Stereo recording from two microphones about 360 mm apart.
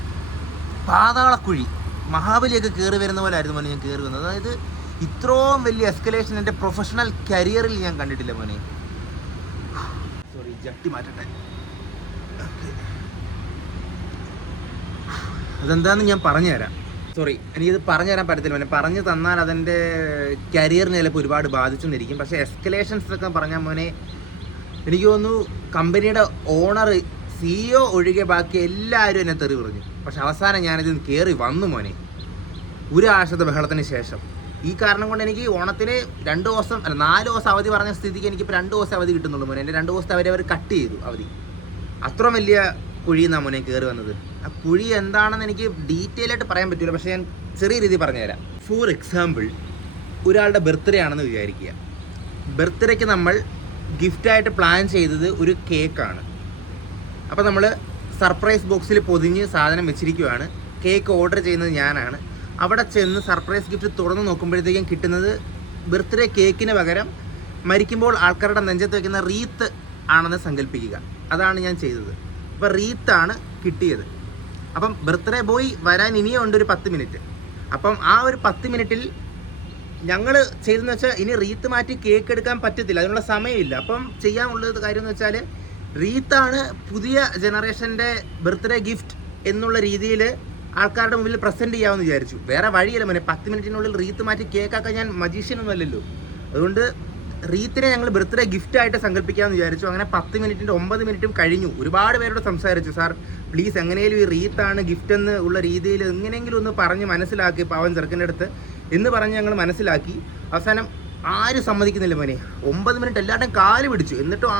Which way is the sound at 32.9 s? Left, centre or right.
Centre.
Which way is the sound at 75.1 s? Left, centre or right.
Centre.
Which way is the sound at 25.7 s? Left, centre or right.
Centre.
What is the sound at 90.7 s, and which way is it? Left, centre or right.
Speech, centre.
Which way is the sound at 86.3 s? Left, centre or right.
Centre.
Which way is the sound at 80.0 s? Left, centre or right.
Centre.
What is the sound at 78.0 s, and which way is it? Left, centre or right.
Speech, centre.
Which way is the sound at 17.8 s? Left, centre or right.
Centre.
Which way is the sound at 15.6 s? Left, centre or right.
Right.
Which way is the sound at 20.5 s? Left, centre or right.
Centre.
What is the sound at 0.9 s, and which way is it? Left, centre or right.
Speech, centre.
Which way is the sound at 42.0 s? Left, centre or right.
Centre.